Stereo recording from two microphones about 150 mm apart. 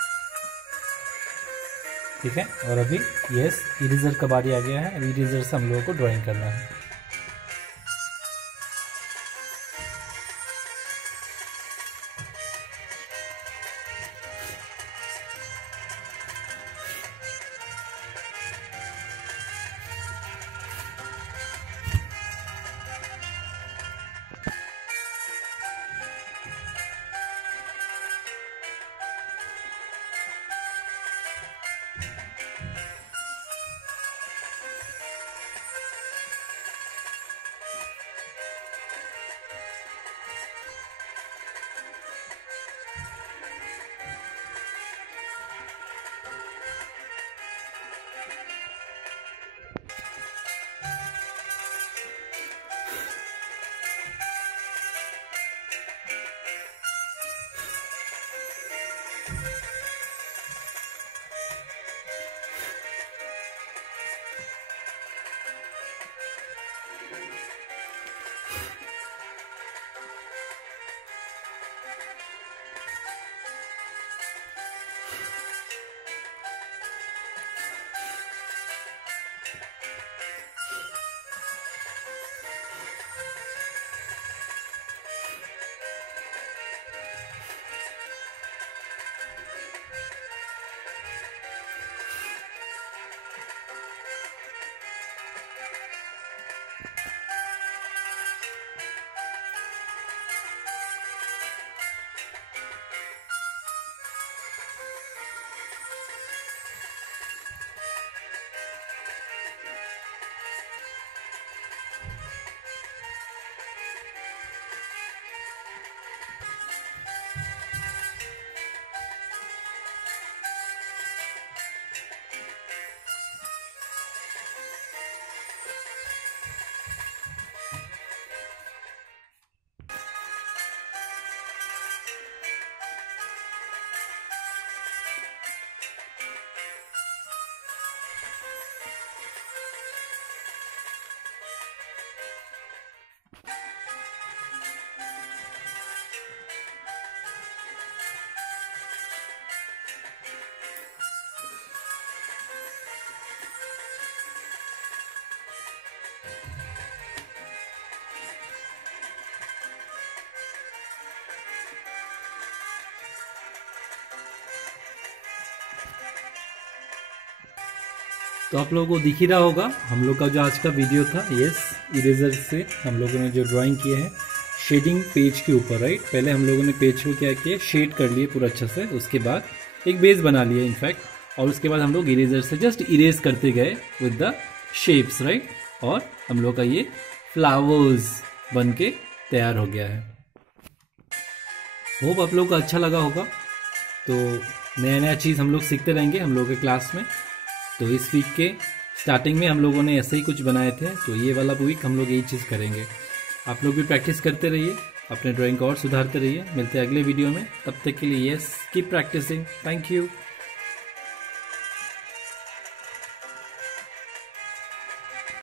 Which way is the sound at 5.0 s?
40° left (ahead or behind).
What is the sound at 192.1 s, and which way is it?
Speech, 25° left (ahead or behind).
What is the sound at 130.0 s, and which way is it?
Music, 45° left (ahead or behind).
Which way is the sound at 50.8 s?
40° left (ahead or behind).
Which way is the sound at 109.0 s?
30° left (ahead or behind).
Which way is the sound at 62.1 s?
40° left (ahead or behind).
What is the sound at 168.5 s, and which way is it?
Speech, 25° left (ahead or behind).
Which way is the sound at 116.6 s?
45° left (ahead or behind).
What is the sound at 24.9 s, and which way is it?
Music, 30° left (ahead or behind).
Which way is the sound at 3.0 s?
40° left (ahead or behind).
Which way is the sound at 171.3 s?
55° left (ahead or behind).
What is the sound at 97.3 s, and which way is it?
Music, 35° left (ahead or behind).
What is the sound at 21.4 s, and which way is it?
Music, 25° left (ahead or behind).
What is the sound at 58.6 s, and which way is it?
Music, 40° left (ahead or behind).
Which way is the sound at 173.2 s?
25° left (ahead or behind).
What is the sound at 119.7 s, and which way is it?
Music, 45° left (ahead or behind).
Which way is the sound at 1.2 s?
40° left (ahead or behind).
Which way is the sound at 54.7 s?
40° left (ahead or behind).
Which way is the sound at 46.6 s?
30° left (ahead or behind).